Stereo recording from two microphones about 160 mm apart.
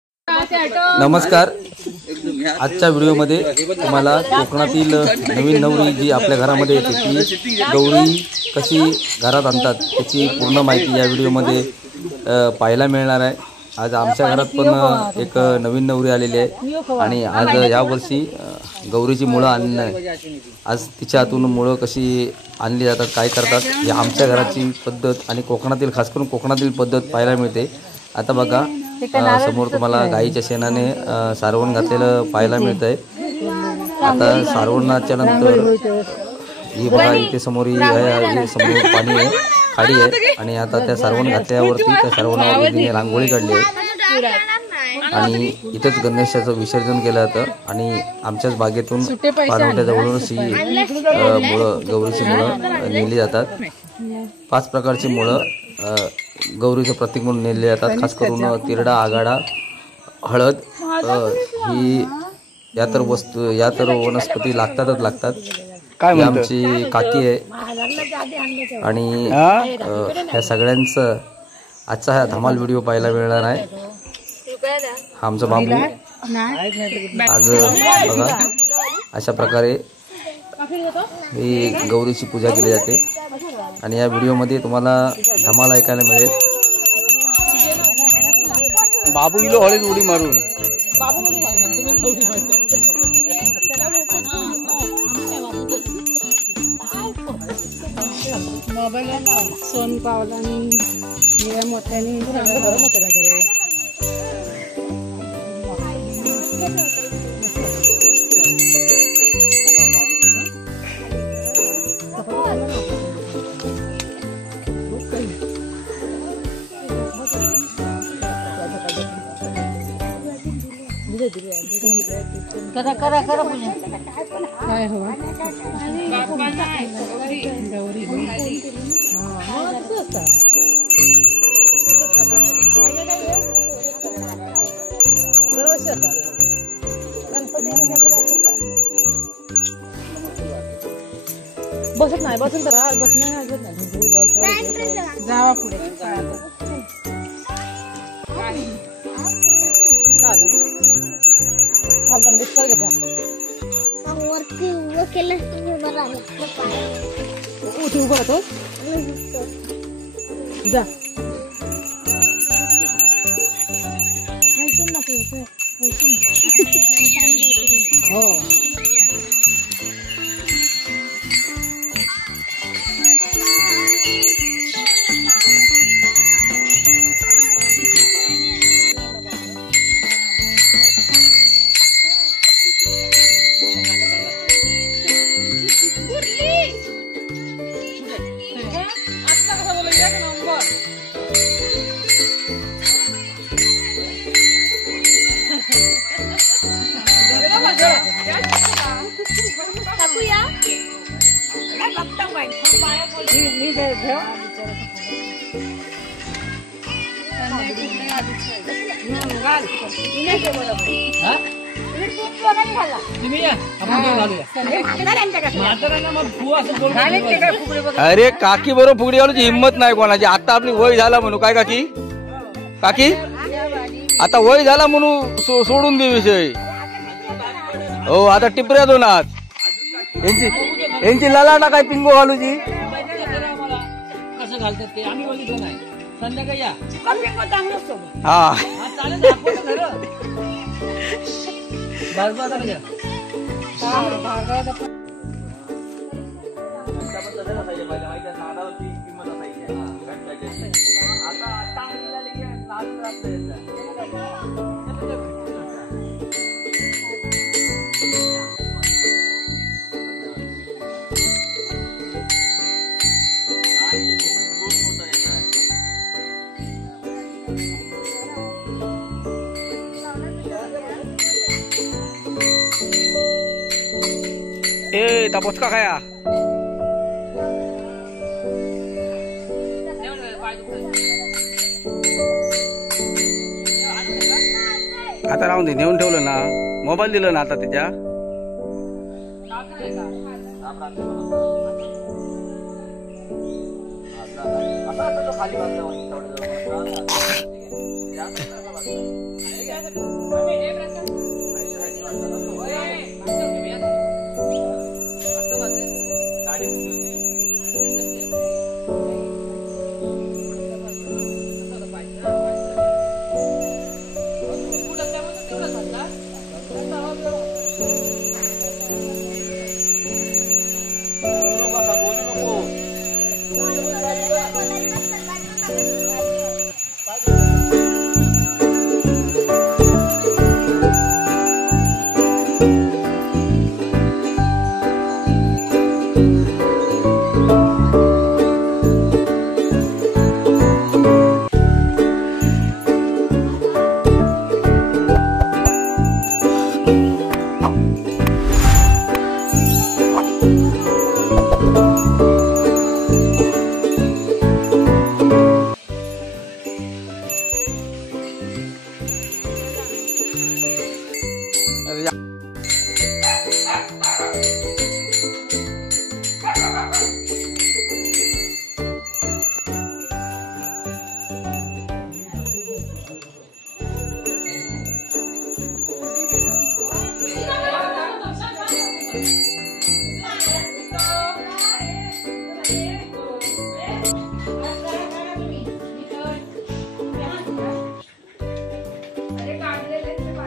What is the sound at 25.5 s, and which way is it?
Speech, 5° left (ahead or behind).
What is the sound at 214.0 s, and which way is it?
Speech, 60° right (ahead or behind).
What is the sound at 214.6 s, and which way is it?
Speech, 25° right (ahead or behind).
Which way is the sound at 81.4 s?
5° right (ahead or behind).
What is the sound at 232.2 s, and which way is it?
Music, 15° right (ahead or behind).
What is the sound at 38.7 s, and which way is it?
Speech, 90° right.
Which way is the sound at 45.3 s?
5° right (ahead or behind).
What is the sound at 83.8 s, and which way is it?
Speech, centre (ahead or behind).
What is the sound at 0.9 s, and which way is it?
Speech, centre (ahead or behind).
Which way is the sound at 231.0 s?
15° right (ahead or behind).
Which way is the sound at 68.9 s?
5° right (ahead or behind).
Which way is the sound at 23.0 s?
Centre (ahead or behind).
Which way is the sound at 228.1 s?
Centre (ahead or behind).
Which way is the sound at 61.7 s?
Centre (ahead or behind).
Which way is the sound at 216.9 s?
15° right (ahead or behind).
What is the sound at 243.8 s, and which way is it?
Speech, 10° right (ahead or behind).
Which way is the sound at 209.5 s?
40° right (ahead or behind).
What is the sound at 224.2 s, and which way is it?
Speech, 5° left (ahead or behind).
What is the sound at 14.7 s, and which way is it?
Speech, centre (ahead or behind).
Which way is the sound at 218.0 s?
Centre (ahead or behind).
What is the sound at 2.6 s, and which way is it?
Speech, centre (ahead or behind).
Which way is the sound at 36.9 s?
10° right (ahead or behind).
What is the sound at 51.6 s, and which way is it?
Speech, centre (ahead or behind).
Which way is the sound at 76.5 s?
35° right (ahead or behind).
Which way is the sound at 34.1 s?
Centre (ahead or behind).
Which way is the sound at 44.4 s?
85° right.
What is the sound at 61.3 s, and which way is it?
A child's voice, 20° left (ahead or behind).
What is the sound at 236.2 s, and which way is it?
Speech, 45° right (ahead or behind).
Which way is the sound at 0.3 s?
90° right.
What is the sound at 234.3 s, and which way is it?
Speech, 55° right (ahead or behind).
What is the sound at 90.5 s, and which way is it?
Bell, 10° right (ahead or behind).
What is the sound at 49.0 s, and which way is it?
A woman's voice, 65° right (ahead or behind).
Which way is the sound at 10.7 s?
5° left (ahead or behind).